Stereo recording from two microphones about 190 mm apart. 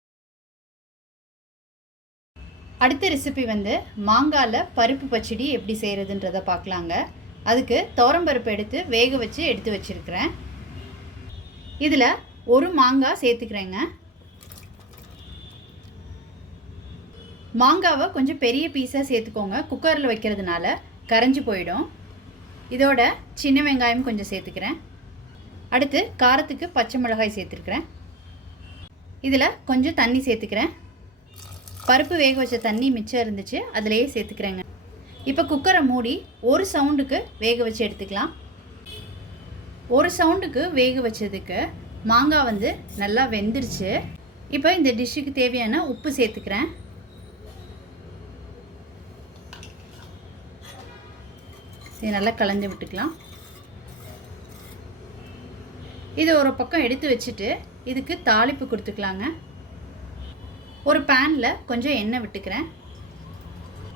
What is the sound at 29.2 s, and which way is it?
A woman's voice, 45° right (ahead or behind).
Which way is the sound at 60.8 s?
50° right (ahead or behind).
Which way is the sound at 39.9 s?
45° right (ahead or behind).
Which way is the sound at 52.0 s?
50° right (ahead or behind).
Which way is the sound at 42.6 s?
50° right (ahead or behind).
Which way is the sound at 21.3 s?
55° right (ahead or behind).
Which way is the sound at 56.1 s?
55° right (ahead or behind).